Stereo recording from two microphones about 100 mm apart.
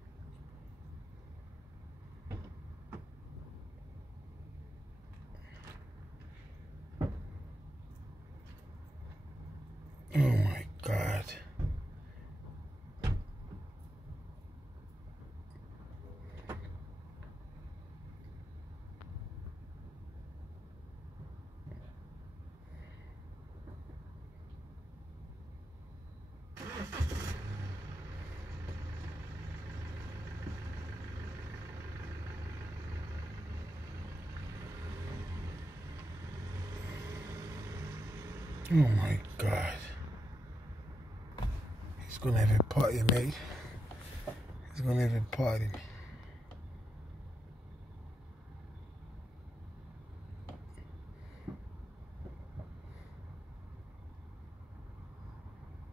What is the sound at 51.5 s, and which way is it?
Vehicle, 10° right (ahead or behind).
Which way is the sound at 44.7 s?
5° right (ahead or behind).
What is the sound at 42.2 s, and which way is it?
Speech, 5° right (ahead or behind).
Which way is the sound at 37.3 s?
35° right (ahead or behind).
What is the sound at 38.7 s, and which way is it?
Speech, 20° right (ahead or behind).